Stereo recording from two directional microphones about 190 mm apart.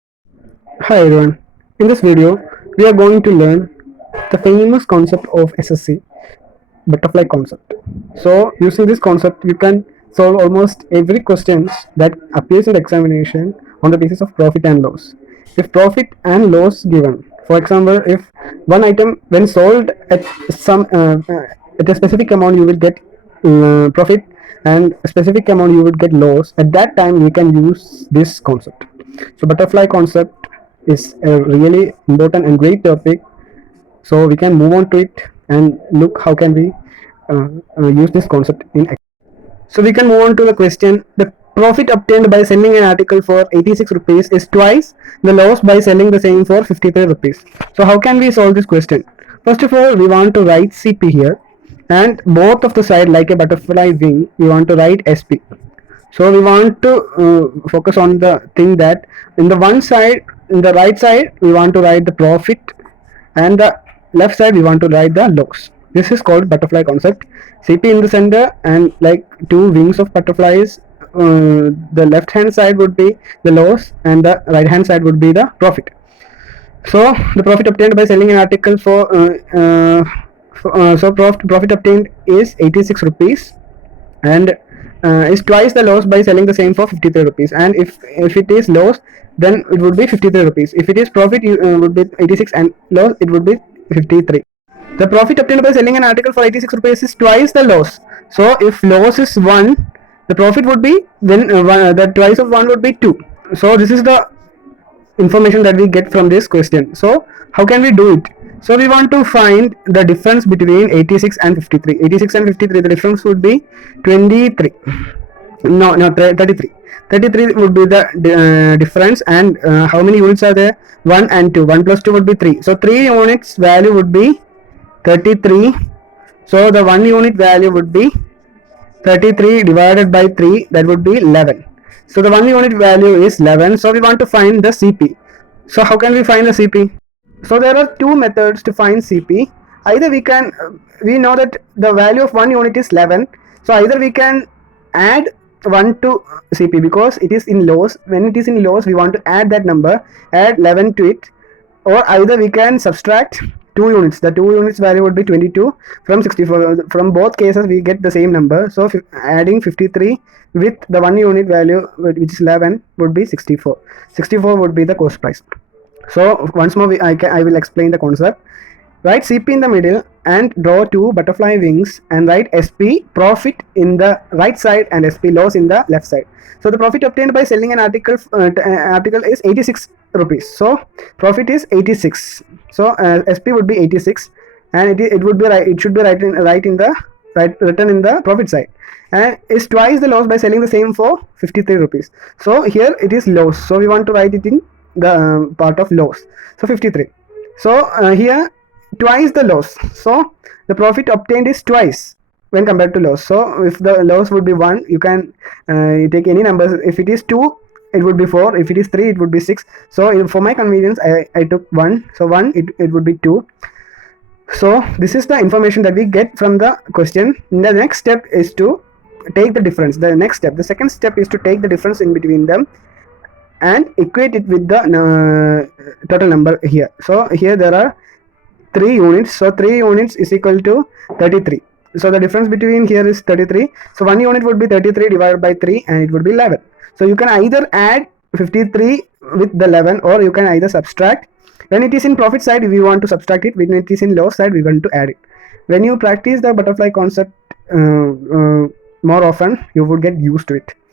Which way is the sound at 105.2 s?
35° right (ahead or behind).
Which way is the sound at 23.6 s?
25° right (ahead or behind).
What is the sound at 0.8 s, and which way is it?
A man's voice, 35° right (ahead or behind).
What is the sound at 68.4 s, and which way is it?
Speech, 35° right (ahead or behind).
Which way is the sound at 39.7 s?
40° right (ahead or behind).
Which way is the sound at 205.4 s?
40° right (ahead or behind).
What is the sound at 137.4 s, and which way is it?
Speech, 40° right (ahead or behind).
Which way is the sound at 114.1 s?
40° right (ahead or behind).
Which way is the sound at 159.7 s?
40° right (ahead or behind).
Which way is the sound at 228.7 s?
40° right (ahead or behind).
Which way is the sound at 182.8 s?
35° right (ahead or behind).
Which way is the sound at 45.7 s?
35° right (ahead or behind).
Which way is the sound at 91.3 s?
35° right (ahead or behind).